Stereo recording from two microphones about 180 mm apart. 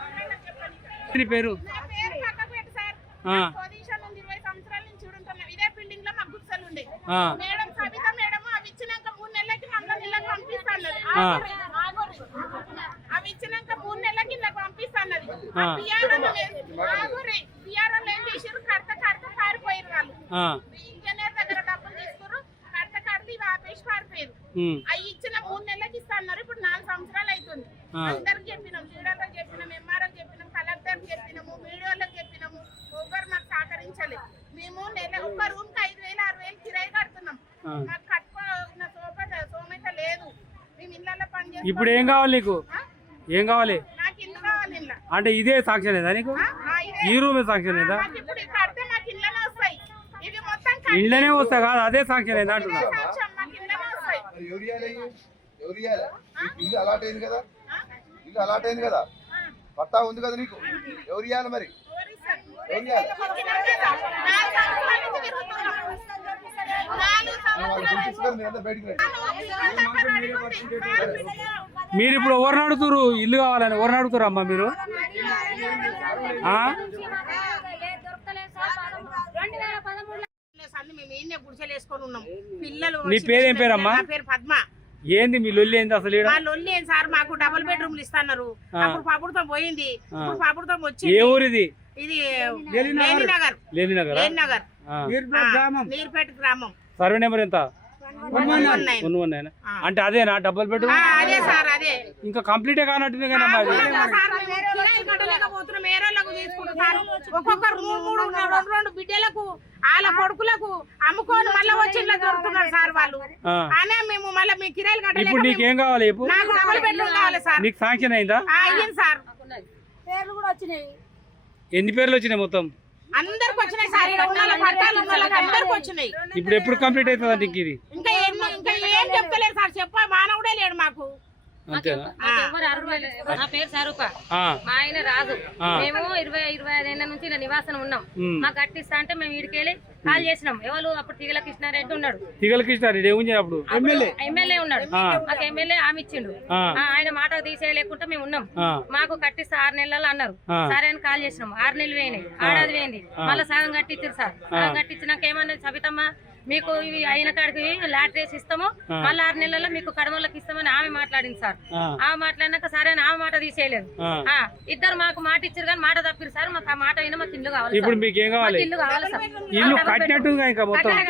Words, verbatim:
నీ పేరు? అవి ఇచ్చినాక మూడు నెలలకి నాకు పంపిస్తున్నది. ఏం చేసారు, కడత కడత పారిపోయారు వాళ్ళు. ఇంజనీర్ దగ్గర డబ్బులు తీసుకురు, కడత కడత ఇవి ఆపేసి పారిపోయారు. అవి ఇచ్చిన మూడు నెలలకి ఇస్తున్నారు. ఇప్పుడు నాలుగు సంవత్సరాలు అవుతుంది. అందరికి చెప్పినాం, లీడర్లకు చెప్పినాం, ఎంఆర్ఓకి చెప్పినాం, కలెక్టర్కి చెప్పినాము, మీడియాలకు చెప్పినాము. ఒకరు మాకు సహకరించలేదు. మేము నెల ఒక రూమ్ కి ఐదు వేలు ఆరు వేలు కిరాయి కడుతున్నాం. మాకు కట్టుకున్న సోపత సోమైత లేదు. మేము ఇళ్ళల్లో పని చేస్తాం. ఇప్పుడు ఏం కావాలి నీకు? ఏం కావాలి? నాకు ఇల్లు కావాలి. ఇల్లు అంటే ఇదే సాక్ష్యం ఏదా నీకు? ఈ రూమే సాక్ష్యం ఏదా? ఇప్పుడు కడితే మాకు ఇళ్ళనే వస్తాయి. ఇవి మొత్తం ఇళ్ళనే వస్తాయి కాదు, అదే సాక్ష్యం ఏదా అంటున్నా. మాకు ఇళ్ళనే వస్తాయి. ఇల్లు అలాట్ అయింది కదా, ఇల్లు అలాట్ అయింది కదా, పట్టా ఉంది కదా నీకు. ఎవరు ఇవ్వాలి మరి? మీరు ఇప్పుడు ఎవరిని అడుగుతారు ఇల్లు కావాలని? ఎవరిని అడుగుతారు అమ్మా మీరు? నీ పేరేం పేరమ్మా? పేరు పద్మ. ఏంది మీ లొల్లి ఏంది అసలు? మా లొల్లి ఏంది సార్, మాకు డబుల్ బెడ్రూమ్లు ఇస్తున్నారు. అప్పుడు ప్రభుత్వం పోయింది, ఇప్పుడు ప్రభుత్వం వచ్చి. ఏ ఊరిది? ఇది లేనినగర్. లేనినగర్ లేనినగర్ నీర్పేట గ్రామం. సర్వే నెంబర్ ఎంత? అంటే అదేనా డబుల్ బెడ్రూమ్? అదే సార్, అదే. ఇంకా కంప్లీట్ కానట్టు కదా. ఒక్కొక్కరు మూడు మూడు రెండు రెండు బిడ్డలకు వాళ్ళ కొడుకులకు అమ్ముకొని మళ్ళీ వచ్చి ఇట్లా దొరుకుతున్నారు సార్ వాళ్ళు. అనే మేము మళ్ళీ మీ కిరాయిలు కట్టాలి. ఇప్పుడు నీకేం కావాలి? నాకు డబుల్ బెడ్రూమ్ కావాలి సార్. నీకు శాంక్షన్ అయిందా? అయ్యింది సార్. పేర్లు కూడా వచ్చినాయి. ఎన్ని పేర్లు వచ్చినాయి మొత్తం? అందరికి వచ్చినాయి సార్. అందరికి వచ్చినాయి. ఇప్పుడు ఎప్పుడు కంప్లీట్ అవుతుంది అంటే ఇది? ఇంకా ఇంకా ఏం చెప్తలేరు సార్. చెప్ప మానవుడే లేడు మాకు. నా పేరు స్వరూప, మా ఆయన రాజు. మేము ఇరవై ఇరవై ఐదు ఏళ్ళ నుంచి ఇలా నివాసం ఉన్నాం. మాకు కట్టిస్తా అంటే మేము వీడికెళ్ళి కాల్ చేసినాం. ఎవరు అప్పుడు తిగల కృష్ణారెడ్డి ఉన్నాడు. తిగల కృష్ణారెడ్డి అప్పుడు ఎమ్మెల్యే ఉన్నాడు. మాకు ఎమ్మెల్యే హామీ ఇచ్చిండు. ఆయన మాట తీసేయలేకుండా మేము ఉన్నాం. మాకు కట్టిస్తా ఆరు నెలలు అన్నారు. సరే అని కాల్ చేసినాం. ఆరు నెలలు వేయినాయి, ఆడాది వేయింది. మళ్ళీ సగం కట్టించారు సార్. సగం కట్టించినాక ఏమన్నది సబితమ్మ, మీకు ఇవి అయిన కాడికి లాటరీస్ ఇస్తాము, మళ్ళీ ఆరు నెలల్లో మీకు కడమలకు ఇస్తామని ఆమె మాట్లాడింది సార్. ఆమె మాట్లాడినాక సరే అని ఆమె మాట తీసేయలేదు. ఇద్దరు మాకు మాట ఇచ్చారు కానీ మాట తప్పిరు సార్. మాకు ఆ మాట అయినా మాకు ఇల్లు కావాలి. ఇప్పుడు మీకు ఏం కావాలి? ఇల్లు కావాలి సార్. ఇల్లు కట్టినట్టుగా ఇంకా మొత్తం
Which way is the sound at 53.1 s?
Centre (ahead or behind).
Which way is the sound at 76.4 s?
10° right (ahead or behind).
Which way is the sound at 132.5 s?
90° right.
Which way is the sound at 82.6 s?
Centre (ahead or behind).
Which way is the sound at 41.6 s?
10° right (ahead or behind).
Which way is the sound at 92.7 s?
55° left (ahead or behind).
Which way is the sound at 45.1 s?
10° right (ahead or behind).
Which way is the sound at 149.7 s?
5° right (ahead or behind).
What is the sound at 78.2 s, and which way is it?
Vehicle, 5° right (ahead or behind).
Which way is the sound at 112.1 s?
15° left (ahead or behind).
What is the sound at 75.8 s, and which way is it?
Chatter, 5° left (ahead or behind).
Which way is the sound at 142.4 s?
10° right (ahead or behind).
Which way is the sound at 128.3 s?
5° right (ahead or behind).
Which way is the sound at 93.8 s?
10° right (ahead or behind).